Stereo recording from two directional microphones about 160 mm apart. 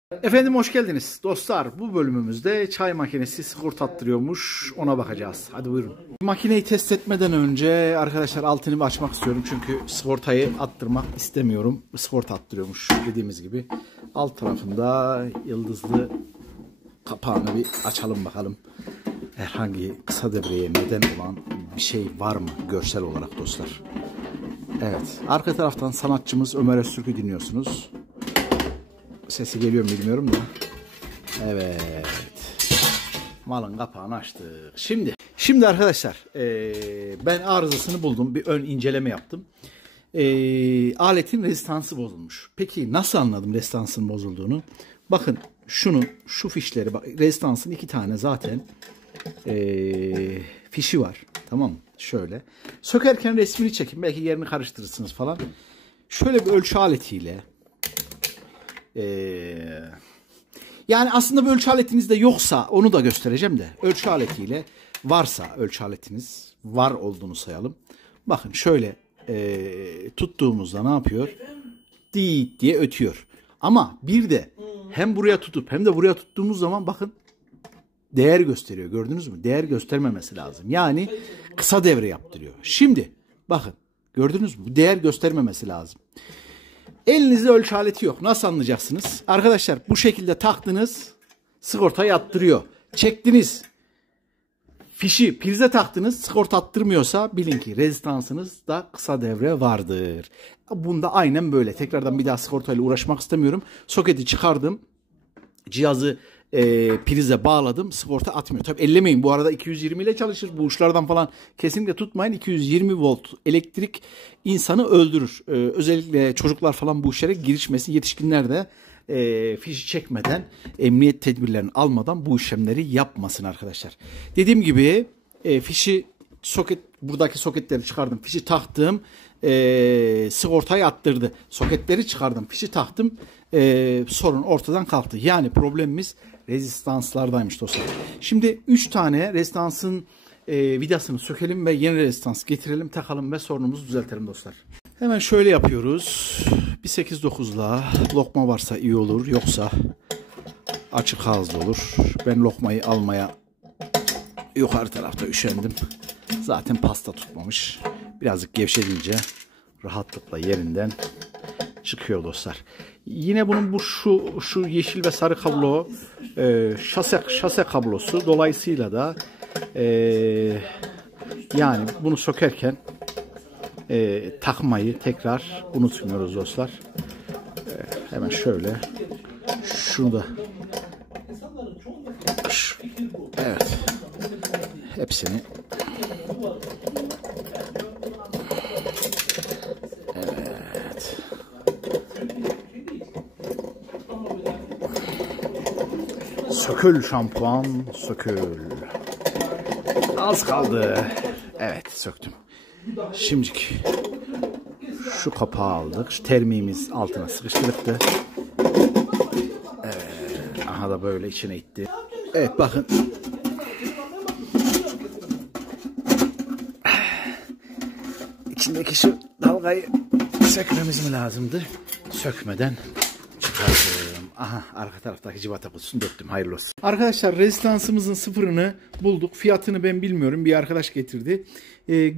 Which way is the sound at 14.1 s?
25° right (ahead or behind).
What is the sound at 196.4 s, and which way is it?
Speech, 20° left (ahead or behind).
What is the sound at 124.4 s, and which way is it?
Speech, 50° right (ahead or behind).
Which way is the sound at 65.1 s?
50° right (ahead or behind).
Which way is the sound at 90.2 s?
35° right (ahead or behind).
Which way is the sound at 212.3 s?
30° right (ahead or behind).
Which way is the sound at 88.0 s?
30° right (ahead or behind).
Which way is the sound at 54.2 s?
10° right (ahead or behind).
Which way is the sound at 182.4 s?
30° right (ahead or behind).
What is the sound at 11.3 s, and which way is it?
Speech, 55° left (ahead or behind).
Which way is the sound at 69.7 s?
40° right (ahead or behind).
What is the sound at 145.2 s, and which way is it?
Speech, 45° right (ahead or behind).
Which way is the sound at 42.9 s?
40° right (ahead or behind).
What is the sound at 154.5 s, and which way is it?
Speech, 50° right (ahead or behind).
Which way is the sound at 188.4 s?
30° right (ahead or behind).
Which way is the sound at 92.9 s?
30° right (ahead or behind).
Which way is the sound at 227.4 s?
65° right (ahead or behind).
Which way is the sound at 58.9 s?
25° right (ahead or behind).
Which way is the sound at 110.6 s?
50° right (ahead or behind).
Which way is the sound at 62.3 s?
60° right (ahead or behind).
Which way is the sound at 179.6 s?
25° right (ahead or behind).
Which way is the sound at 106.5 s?
25° right (ahead or behind).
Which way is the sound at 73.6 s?
30° right (ahead or behind).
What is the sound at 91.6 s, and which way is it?
A man's voice, 20° right (ahead or behind).